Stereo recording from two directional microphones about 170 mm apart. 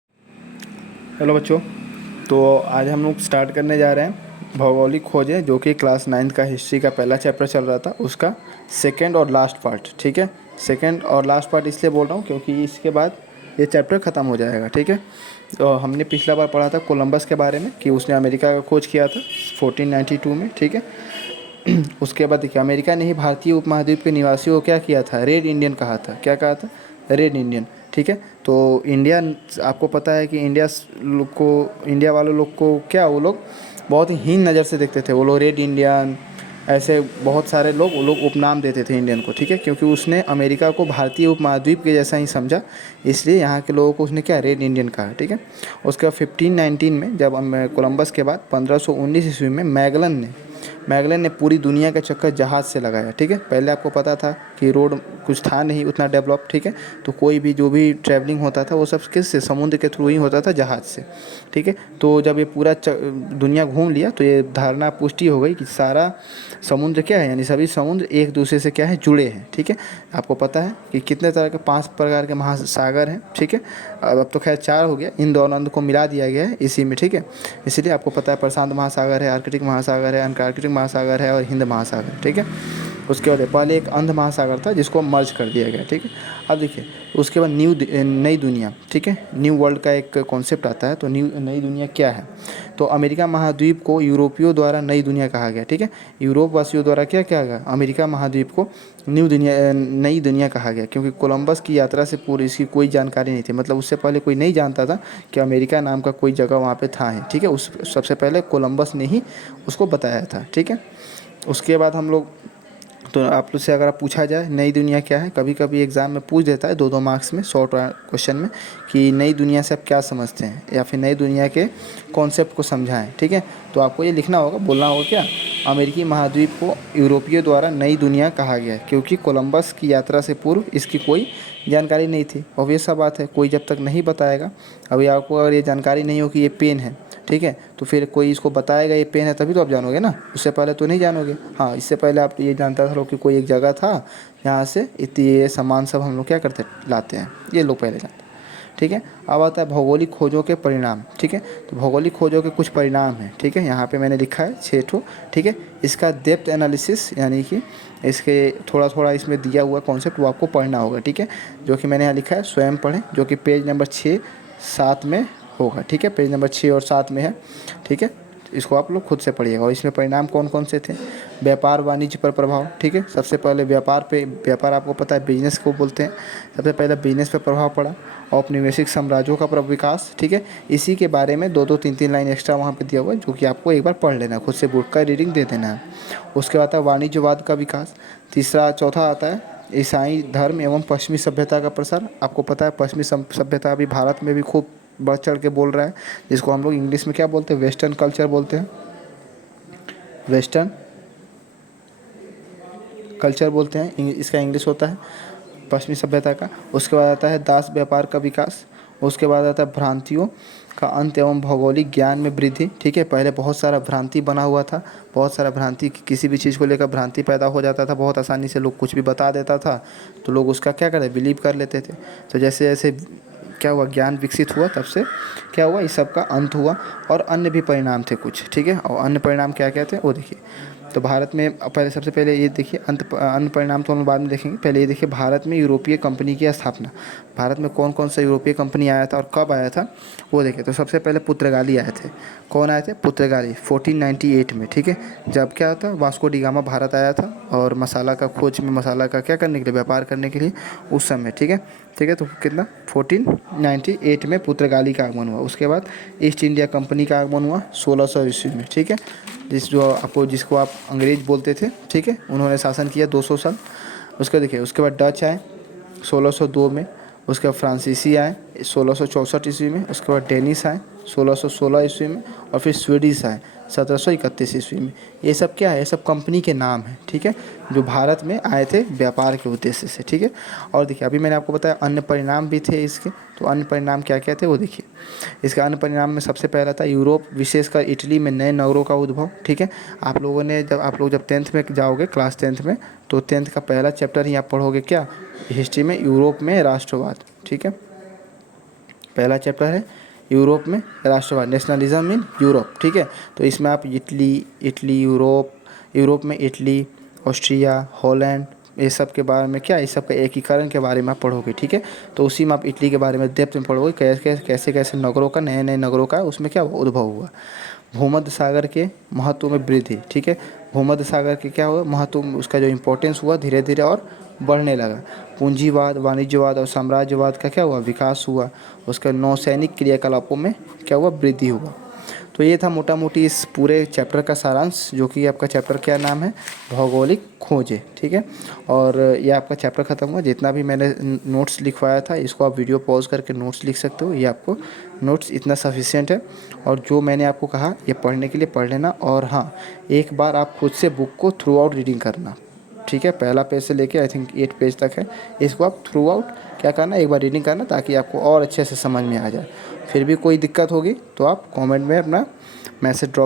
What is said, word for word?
Hello बच्चों, तो आज हम लोग स्टार्ट करने जा रहे हैं भौगोलिक खोजें, जो कि क्लास नाइन्थ का हिस्ट्री का पहला चैप्टर चल रहा था, उसका सेकंड और लास्ट पार्ट। ठीक है, सेकंड और लास्ट पार्ट इसलिए बोल रहा हूँ क्योंकि इसके बाद ये चैप्टर ख़त्म हो जाएगा। ठीक है, तो हमने पिछला बार पढ़ा था कोलंबस के बारे में कि उसने अमेरिका का खोज किया था फोर्टीन नाइन्टी टू में। ठीक है, उसके बाद देखिए अमेरिका ने ही भारतीय उपमहाद्वीप के निवासियों को क्या किया था, रेड इंडियन कहा था। क्या कहा था? Red Indian. ठीक है, तो इंडिया, आपको पता है कि इंडिया लोग को, इंडिया वाले लोग को क्या, वो लोग बहुत ही हीन नज़र से देखते थे। वो लोग रेड इंडियन, ऐसे बहुत सारे लोग वो लोग उपनाम देते थे इंडियन को। ठीक है, क्योंकि उसने अमेरिका को भारतीय उपमहाद्वीप के जैसा ही समझा, इसलिए यहाँ के लोगों को उसने क्या, रेड इंडियन कहा। ठीक है, उसके बाद फिफ्टीन नाइनटीन में जब कोलंबस के बाद पंद्रह सौ उन्नीस ईस्वी में मैगलन ने मैगलन ने पूरी दुनिया का चक्कर जहाज़ से लगाया। ठीक है, पहले आपको पता था कि रोड कुछ था नहीं उतना डेवलप। ठीक है, तो कोई भी जो भी ट्रैवलिंग होता था वो सब किससे, समुद्र के थ्रू ही होता था, जहाज़ से। ठीक है, तो जब ये पूरा दुनिया घूम लिया तो ये धारणा पुष्टि हो गई कि सारा समुद्र क्या है, यानी सभी समुद्र एक दूसरे से क्या है, जुड़े हैं। ठीक है, आपको पता है कि कितने तरह के, पांच प्रकार के महासागर हैं। ठीक है, अब तो खैर चार हो गया, इन दोनों को मिला दिया गया है इसी में। ठीक है, इसीलिए आपको पता है प्रशांत महासागर है, आर्कटिक महासागर है, अंटार्कटिक महासागर है और हिंद महासागर। ठीक है, उसके बाद पहले एक अंध महासागर था जिसको मर्ज कर दिया गया। ठीक है, अब देखिए उसके बाद न्यू नई दुनिया। ठीक है, न्यू वर्ल्ड का एक कॉन्सेप्ट आता है। तो न्यू नई दुनिया क्या है? तो अमेरिका महाद्वीप को यूरोपियों द्वारा नई दुनिया कहा गया। ठीक है, यूरोप वासियों द्वारा क्या कहा गया, अमेरिका महाद्वीप को न्यू दुनिया, नई दुनिया कहा गया, क्योंकि कोलंबस की यात्रा से पूरी इसकी कोई जानकारी नहीं थी। मतलब उससे पहले कोई नहीं जानता था कि अमेरिका नाम का कोई जगह वहाँ पे था है। ठीक है, उस सबसे पहले कोलंबस ने ही उसको बताया था। ठीक है, उसके बाद हम लोग, तो आप लोग से अगर आप पूछा जाए नई दुनिया क्या है, कभी कभी एग्ज़ाम में पूछ देता है दो दो मार्क्स में, शॉर्ट क्वेश्चन में, कि नई दुनिया से आप क्या समझते हैं या फिर नई दुनिया के कॉन्सेप्ट को समझाएं। ठीक है, तो आपको ये लिखना होगा, बोलना होगा क्या, अमेरिकी महाद्वीप को यूरोपियों द्वारा नई दुनिया कहा गया क्योंकि कोलंबस की यात्रा से पूर्व इसकी कोई जानकारी नहीं थी। ऑब्वियस सा बात है, कोई जब तक नहीं बताएगा, अभी आपको अगर ये जानकारी नहीं हो कि ये पेन है, ठीक है, तो फिर कोई इसको बताएगा ये पेन है तभी तो आप जानोगे ना, उससे पहले तो नहीं जानोगे। हाँ, इससे पहले आप ये जानता था कि कोई एक जगह था यहाँ से इतनी ये सामान सब हम लोग क्या करते लाते हैं, ये लोग पहले जानते हैं। ठीक है, अब आता है भौगोलिक खोजों के परिणाम। ठीक है, तो भौगोलिक खोजों के कुछ परिणाम हैं। ठीक है, यहाँ पे मैंने लिखा है छः ठो। ठीक है, इसका डेप्थ एनालिसिस, यानी कि इसके थोड़ा थोड़ा इसमें दिया हुआ कॉन्सेप्ट वो आपको पढ़ना होगा। ठीक है, जो कि मैंने यहाँ लिखा है, स्वयं पढ़ें, जो कि पेज नंबर छः सात में होगा। ठीक है, पेज नंबर छः और सात में है। ठीक है, इसको आप लोग खुद से पढ़िएगा। और इसमें परिणाम कौन कौन से थे? व्यापार वाणिज्य पर प्रभाव। ठीक है, सबसे पहले व्यापार पे, व्यापार आपको पता है बिजनेस को बोलते हैं, सबसे पहले बिजनेस पर प्रभाव पड़ा। औपनिवेशिक साम्राज्यों का विकास। ठीक है, इसी के बारे में दो दो तीन तीन लाइन एक्स्ट्रा वहाँ पे दिया हुआ है, जो कि आपको एक बार पढ़ लेना है, खुद से बुक का रीडिंग दे देना है। उसके बाद आता है वाणिज्यवाद का विकास। तीसरा चौथा आता है ईसाई धर्म एवं पश्चिमी सभ्यता का प्रसार। आपको पता है पश्चिमी सभ्यता अभी भारत में भी खूब बढ़ चढ़ के बोल रहा है, जिसको हम लोग इंग्लिश में क्या बोलते हैं, वेस्टर्न कल्चर बोलते हैं, वेस्टर्न कल्चर बोलते हैं, इसका इंग्लिश होता है पश्चिमी सभ्यता का। उसके बाद आता है दास व्यापार का विकास। उसके बाद आता है भ्रांतियों का अंत एवं भौगोलिक ज्ञान में वृद्धि। ठीक है, पहले बहुत सारा भ्रांति बना हुआ था, बहुत सारा भ्रांति, किसी भी चीज़ को लेकर भ्रांति पैदा हो जाता था, बहुत आसानी से लोग कुछ भी बता देता था तो लोग उसका क्या करते, बिलीव कर लेते थे। तो जैसे जैसे क्या हुआ, ज्ञान विकसित हुआ, तब से क्या हुआ, इस सब का अंत हुआ। और अन्य भी परिणाम थे कुछ। ठीक है, और अन्य परिणाम क्या क्या थे वो देखिए। तो भारत में पहले सबसे पहले ये देखिए, अंत अन्य परिणाम तो हम बाद में देखेंगे, पहले ये देखिए भारत में यूरोपीय कंपनी की स्थापना। भारत में कौन कौन सा यूरोपीय कंपनी आया था और कब आया था वो देखिए। तो सबसे पहले पुर्तगाली आए थे। कौन आए थे, पुर्तगाली, फोर्टीन नाइन्टी एट में। ठीक है, जब क्या होता, वास्को डी गामा भारत आया था और मसाला का खोज में, मसाला का क्या करने के लिए, व्यापार करने के लिए उस समय। ठीक है, ठीक है, तो कितना, फोर्टीन नाइन्टी एट में पुर्तगाली का आगमन हुआ। उसके बाद ईस्ट इंडिया कंपनी का आगमन हुआ सोलह सौ ईस्वी में। ठीक है, जिस जो आपको जिसको आप अंग्रेज बोलते थे। ठीक है, उन्होंने शासन किया दो सौ साल। उसके देखिए, उसके बाद डच आए सोलह सौ दो में। उसके बाद फ्रांसीसी आए सोलह सौ चौंसठ ईस्वी में। उसके बाद डेनिश आए सोलह सौ सोलह ईस्वी में। और फिर स्वीडिश आए सत्रह सौ इकतीस ईस्वी में। ये सब क्या है, ये सब कंपनी के नाम हैं। ठीक है, जो भारत में आए थे व्यापार के उद्देश्य से। ठीक है, और देखिए अभी मैंने आपको बताया अन्य परिणाम भी थे इसके। तो अन्य परिणाम क्या क्या थे वो देखिए। इसका अन्य परिणाम में सबसे पहला था यूरोप, विशेषकर इटली में नए नगरों का उद्भव। ठीक है, आप लोगों ने जब आप लोग जब टेंथ में जाओगे, क्लास टेंथ में, तो टेंथ का पहला चैप्टर ही आप पढ़ोगे क्या, हिस्ट्री में, यूरोप में राष्ट्रवाद। ठीक है, पहला चैप्टर है यूरोप में राष्ट्रवाद, नेशनलिज्म इन यूरोप। ठीक है, तो इसमें आप इटली इटली यूरोप यूरोप में इटली, ऑस्ट्रिया, हॉलैंड, ये सब के बारे में क्या, इस सब का एकीकरण के बारे में आप पढ़ोगे। ठीक है, तो उसी में आप इटली के बारे में डेप्थ में पढ़ोगे, कैसे कैसे कैसे नगरों का, नए नए नगरों का उसमें क्या उद्भव हुआ। भूमध्य सागर के महत्व में वृद्धि। ठीक है, भूमध्य सागर के क्या हुआ, महत्व, उसका जो इम्पोर्टेंस हुआ धीरे धीरे और बढ़ने लगा। पूंजीवाद, वाणिज्यवाद और साम्राज्यवाद का क्या हुआ, विकास हुआ। उसका नौसैनिक क्रियाकलापों में क्या हुआ, वृद्धि हुआ। तो ये था मोटा मोटी इस पूरे चैप्टर का सारांश, जो कि आपका चैप्टर क्या नाम है, भौगोलिक खोजें। ठीक है, और ये आपका चैप्टर ख़त्म हुआ। जितना भी मैंने नोट्स लिखवाया था, इसको आप वीडियो पॉज करके नोट्स लिख सकते हो। ये आपको नोट्स इतना सफिशिएंट है। और जो मैंने आपको कहा ये पढ़ने के लिए पढ़ लेना। और हाँ, एक बार आप खुद से बुक को थ्रू आउट रीडिंग करना। ठीक है, पहला पेज से लेके आई थिंक एट पेज तक है, इसको आप थ्रू आउट क्या करना, एक बार रीडिंग करना, ताकि आपको और अच्छे से समझ में आ जाए। फिर भी कोई दिक्कत होगी तो आप कमेंट में अपना मैसेज ड्रॉप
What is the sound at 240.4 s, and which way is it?
A man's voice, 60° right (ahead or behind).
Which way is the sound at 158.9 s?
40° right (ahead or behind).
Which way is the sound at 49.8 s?
40° right (ahead or behind).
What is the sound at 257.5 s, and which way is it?
Speech, 35° right (ahead or behind).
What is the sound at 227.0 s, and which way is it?
A man's voice, 45° right (ahead or behind).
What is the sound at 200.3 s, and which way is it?
Speech, 35° right (ahead or behind).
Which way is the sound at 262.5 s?
45° right (ahead or behind).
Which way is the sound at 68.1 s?
40° right (ahead or behind).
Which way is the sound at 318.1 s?
40° right (ahead or behind).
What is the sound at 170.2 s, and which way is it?
Speech, 30° right (ahead or behind).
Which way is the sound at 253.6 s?
45° right (ahead or behind).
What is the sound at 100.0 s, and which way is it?
Speech, 40° right (ahead or behind).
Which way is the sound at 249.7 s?
50° right (ahead or behind).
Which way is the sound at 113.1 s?
40° right (ahead or behind).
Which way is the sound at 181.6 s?
35° right (ahead or behind).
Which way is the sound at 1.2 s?
50° right (ahead or behind).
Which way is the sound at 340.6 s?
45° right (ahead or behind).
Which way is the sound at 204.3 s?
35° right (ahead or behind).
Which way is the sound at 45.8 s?
35° right (ahead or behind).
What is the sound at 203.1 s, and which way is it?
Speech, 40° right (ahead or behind).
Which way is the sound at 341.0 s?
30° right (ahead or behind).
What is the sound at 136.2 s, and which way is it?
Speech, 35° right (ahead or behind).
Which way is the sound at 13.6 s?
50° right (ahead or behind).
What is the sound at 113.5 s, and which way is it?
Speech, 45° right (ahead or behind).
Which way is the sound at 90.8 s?
40° right (ahead or behind).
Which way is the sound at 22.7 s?
35° right (ahead or behind).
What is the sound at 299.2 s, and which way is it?
Speech, 40° right (ahead or behind).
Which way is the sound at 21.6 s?
35° right (ahead or behind).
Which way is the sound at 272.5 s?
35° right (ahead or behind).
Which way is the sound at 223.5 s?
55° right (ahead or behind).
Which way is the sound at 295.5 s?
40° right (ahead or behind).